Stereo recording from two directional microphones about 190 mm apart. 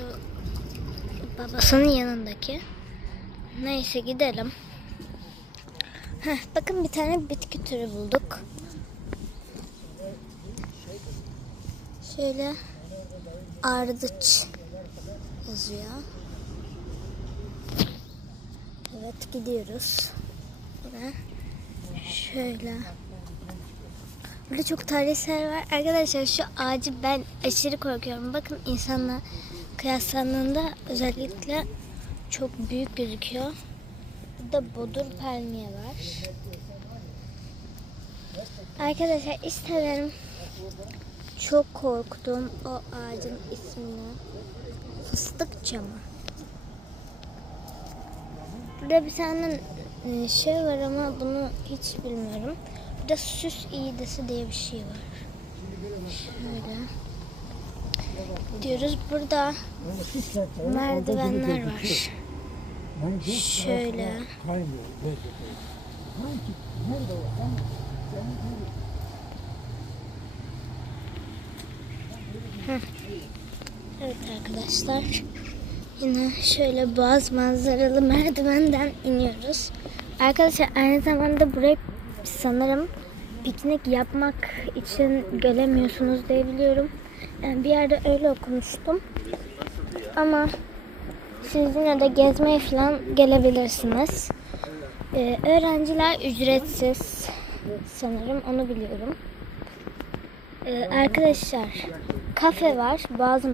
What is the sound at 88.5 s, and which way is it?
A woman's voice, 15° right (ahead or behind).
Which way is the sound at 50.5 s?
20° right (ahead or behind).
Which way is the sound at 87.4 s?
55° right (ahead or behind).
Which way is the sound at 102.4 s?
30° right (ahead or behind).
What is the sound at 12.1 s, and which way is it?
A woman's voice, 20° right (ahead or behind).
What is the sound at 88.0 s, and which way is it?
A woman's voice, 25° right (ahead or behind).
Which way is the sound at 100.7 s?
45° right (ahead or behind).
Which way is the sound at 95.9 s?
Centre (ahead or behind).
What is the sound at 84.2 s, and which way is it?
A woman's voice, 70° right (ahead or behind).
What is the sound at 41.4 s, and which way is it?
Speech, 25° right (ahead or behind).